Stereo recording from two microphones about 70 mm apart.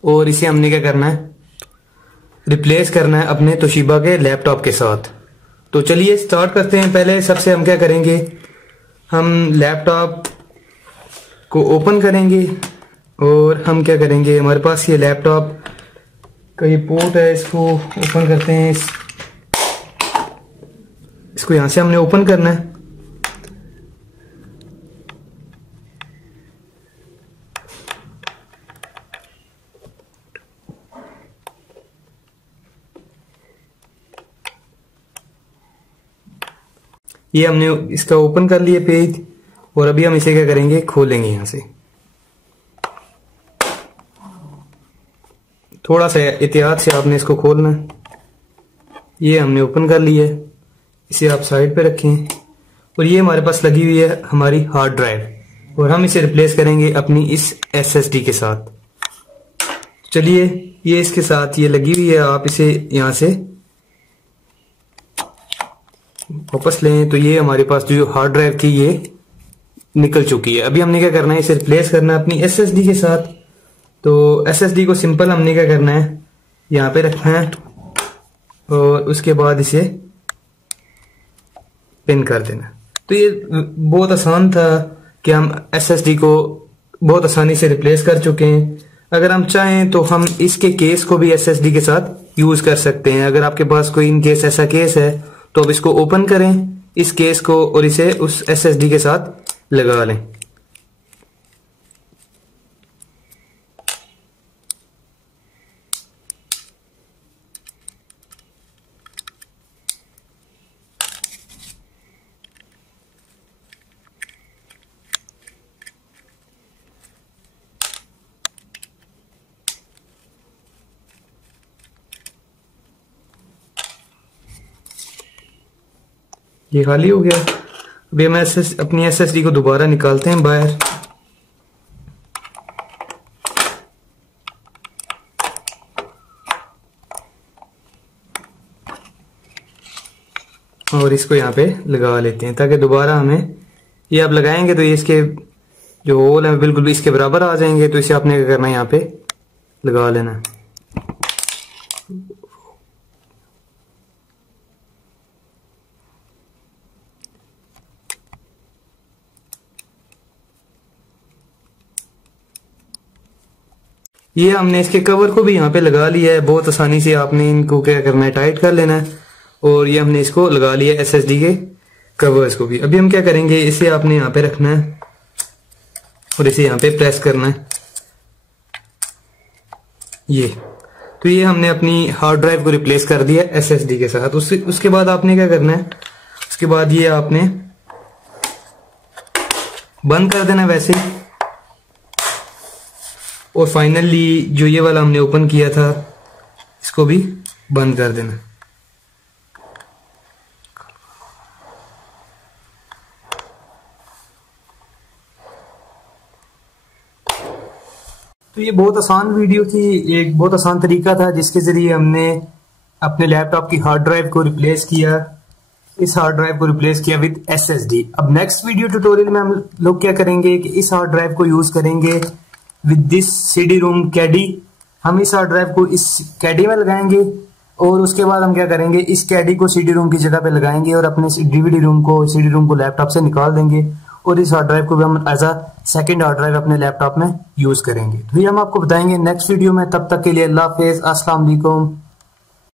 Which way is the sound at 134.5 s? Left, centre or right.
Centre.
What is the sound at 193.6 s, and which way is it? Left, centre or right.
Speech, centre.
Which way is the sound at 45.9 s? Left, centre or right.
Left.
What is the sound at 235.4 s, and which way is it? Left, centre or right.
A man's voice, left.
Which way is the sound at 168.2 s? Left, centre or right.
Left.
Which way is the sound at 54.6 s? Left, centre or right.
Left.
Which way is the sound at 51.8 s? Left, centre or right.
Left.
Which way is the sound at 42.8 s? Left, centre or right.
Centre.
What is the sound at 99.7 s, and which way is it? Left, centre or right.
Speech, left.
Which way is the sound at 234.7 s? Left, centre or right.
Left.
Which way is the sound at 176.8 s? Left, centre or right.
Left.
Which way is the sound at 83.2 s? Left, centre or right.
Centre.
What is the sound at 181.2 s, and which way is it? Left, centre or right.
Speech, left.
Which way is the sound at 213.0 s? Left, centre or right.
Left.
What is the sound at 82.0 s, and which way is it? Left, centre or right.
Speech, left.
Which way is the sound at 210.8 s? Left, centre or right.
Left.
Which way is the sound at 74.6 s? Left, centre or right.
Left.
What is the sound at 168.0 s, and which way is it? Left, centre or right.
Speech, left.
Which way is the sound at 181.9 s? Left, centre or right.
Left.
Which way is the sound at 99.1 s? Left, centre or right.
Centre.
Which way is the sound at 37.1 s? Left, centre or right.
Left.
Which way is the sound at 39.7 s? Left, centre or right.
Left.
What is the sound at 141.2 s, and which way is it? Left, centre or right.
Speech, left.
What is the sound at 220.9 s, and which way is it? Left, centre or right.
A man's voice, left.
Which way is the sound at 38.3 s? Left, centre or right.
Left.